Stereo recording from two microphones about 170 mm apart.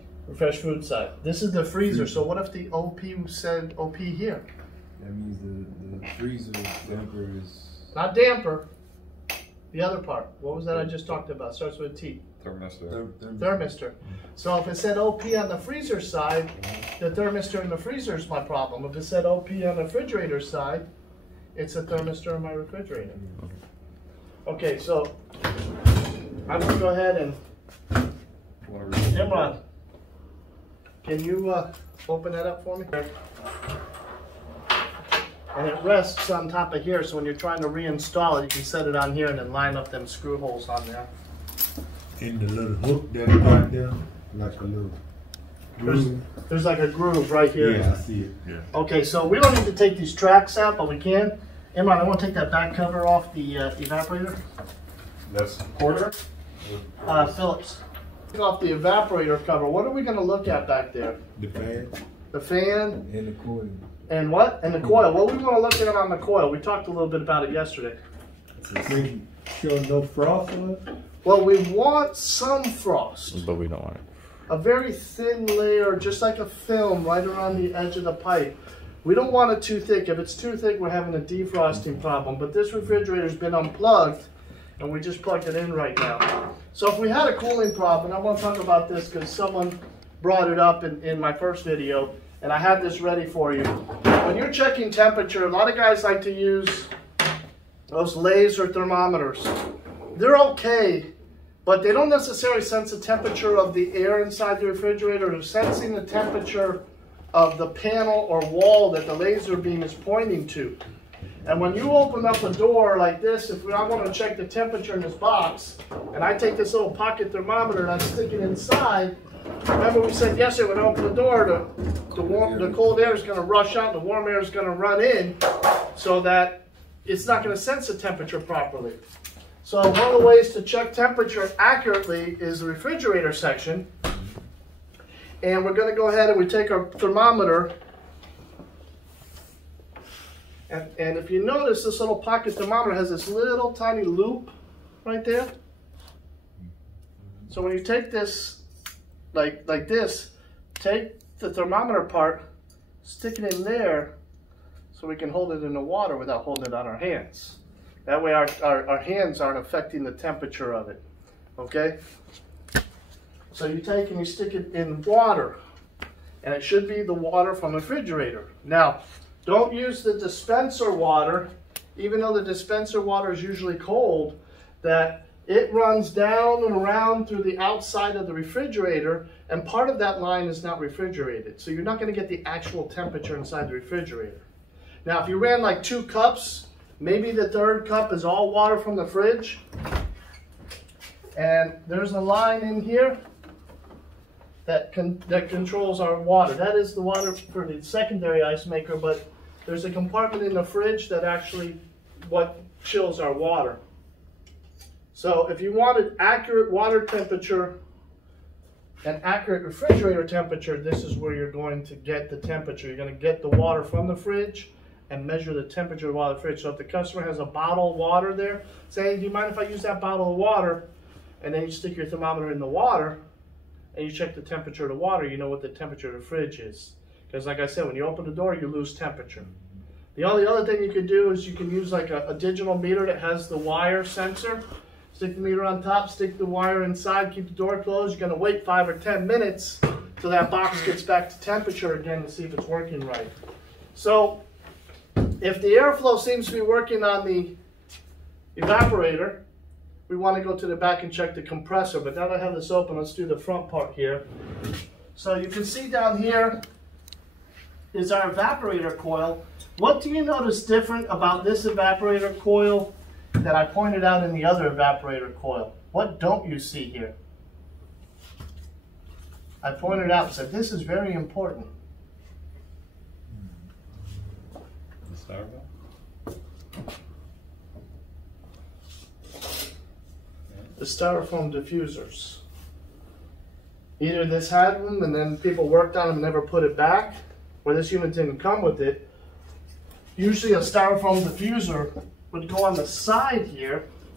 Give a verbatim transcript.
Fresh food side. This is the freezer. So what if the O P said O P here? That means the, the freezer damper is... Not damper. The other part. What was that I just talked about? Starts with T. Thermistor. Thermistor. Thermistor. So if it said O P on the freezer side, the thermistor in the freezer is my problem. If it said O P on the refrigerator side, it's a thermistor in my refrigerator. Okay, so I'm going to go ahead and... Imran, can you uh, open that up for me? And it rests on top of here, so when you're trying to reinstall it, you can set it on here and then line up them screw holes on there. In the little hook that's right there, like a little groove. There's, there's like a groove right here. Yeah, I see it. Yeah. Okay, so we don't need to take these tracks out, but we can. Imran, I want to take that back cover off the uh, evaporator. That's Porter? Uh, Phillips. Take off the evaporator cover. What are we going to look at back there? The fan. The fan. And the coil. And what? And the coil. What are we going to look at on the coil? We talked a little bit about it yesterday. Show no frost on it? Well, we want some frost. But we don't want it. A very thin layer, just like a film, right around the edge of the pipe. We don't want it too thick. If it's too thick, we're having a defrosting problem. But this refrigerator's been unplugged, and we just plugged it in right now. So if we had a cooling problem, and I want to talk about this because someone brought it up in, in my first video, and I had this ready for you. When you're checking temperature, a lot of guys like to use those laser thermometers. They're okay, but they don't necessarily sense the temperature of the air inside the refrigerator. They're sensing the temperature of the panel or wall that the laser beam is pointing to. And when you open up a door like this, if I want to check the temperature in this box, and I take this little pocket thermometer and I stick it inside, remember we said yesterday when I open the door, the, the, warm, the cold air is going to rush out, the warm air is going to run in, so that it's not going to sense the temperature properly. So one of the ways to check temperature accurately is the refrigerator section. And we're going to go ahead and we take our thermometer. And, and if you notice, this little pocket thermometer has this little tiny loop right there. So when you take this like, like this, take the thermometer part, stick it in there so we can hold it in the water without holding it on our hands. That way our, our, our hands aren't affecting the temperature of it, okay? So you take and you stick it in water, and it should be the water from the refrigerator. Now, don't use the dispenser water, even though the dispenser water is usually cold, that it runs down and around through the outside of the refrigerator, and part of that line is not refrigerated. So you're not going to get the actual temperature inside the refrigerator. Now, if you ran like two cups, maybe the third cup is all water from the fridge, and there's a line in here that, con that controls our water. That is the water for the secondary ice maker, but there's a compartment in the fridge that actually what chills our water. So if you wanted accurate water temperature and accurate refrigerator temperature, this is where you're going to get the temperature. You're going to get the water from the fridge and measure the temperature of the fridge. So if the customer has a bottle of water there, say, do you mind if I use that bottle of water? And then you stick your thermometer in the water and you check the temperature of the water, you know what the temperature of the fridge is. Because like I said, when you open the door, you lose temperature. The only other thing you could do is you can use like a, a digital meter that has the wire sensor. Stick the meter on top, stick the wire inside, keep the door closed. You're going to wait five or ten minutes till that box gets back to temperature again to see if it's working right. So if the airflow seems to be working on the evaporator, we want to go to the back and check the compressor. But now that I have this open, let's do the front part here. So you can see down here is our evaporator coil. What do you notice different about this evaporator coil that I pointed out in the other evaporator coil? What don't you see here? I pointed out and said this is very important. The starter valve? The styrofoam diffusers. Either this had them and then people worked on them and never put it back, or this unit didn't come with it. Usually a styrofoam diffuser would go on the side here,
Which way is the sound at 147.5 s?
5° left (ahead or behind).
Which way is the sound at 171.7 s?
Centre (ahead or behind).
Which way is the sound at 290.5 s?
5° left (ahead or behind).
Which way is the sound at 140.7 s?
10° left (ahead or behind).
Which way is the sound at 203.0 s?
10° right (ahead or behind).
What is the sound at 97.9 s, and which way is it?
A man's voice, 10° left (ahead or behind).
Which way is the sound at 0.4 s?
5° right (ahead or behind).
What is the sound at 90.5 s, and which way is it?
A man's voice, 10° right (ahead or behind).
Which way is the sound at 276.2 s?
30° left (ahead or behind).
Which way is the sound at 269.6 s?
5° left (ahead or behind).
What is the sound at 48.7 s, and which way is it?
Speech, centre (ahead or behind).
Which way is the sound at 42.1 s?
55° left (ahead or behind).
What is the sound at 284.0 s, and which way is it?
Speech, 20° left (ahead or behind).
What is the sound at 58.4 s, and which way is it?
Speech, 30° left (ahead or behind).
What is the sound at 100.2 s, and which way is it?
A man's voice, 15° left (ahead or behind).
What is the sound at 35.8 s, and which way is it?
Speech, centre (ahead or behind).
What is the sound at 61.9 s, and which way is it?
Speech, 20° left (ahead or behind).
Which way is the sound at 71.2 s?
20° left (ahead or behind).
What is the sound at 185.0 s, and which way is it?
Speech, 5° right (ahead or behind).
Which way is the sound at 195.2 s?
5° right (ahead or behind).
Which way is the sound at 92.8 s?
15° left (ahead or behind).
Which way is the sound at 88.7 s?
20° right (ahead or behind).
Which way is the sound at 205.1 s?
15° right (ahead or behind).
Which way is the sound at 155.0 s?
10° left (ahead or behind).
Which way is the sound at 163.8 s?
20° left (ahead or behind).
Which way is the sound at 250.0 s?
5° left (ahead or behind).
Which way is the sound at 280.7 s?
30° left (ahead or behind).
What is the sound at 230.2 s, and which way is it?
A man's voice, 10° right (ahead or behind).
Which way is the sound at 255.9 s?
5° left (ahead or behind).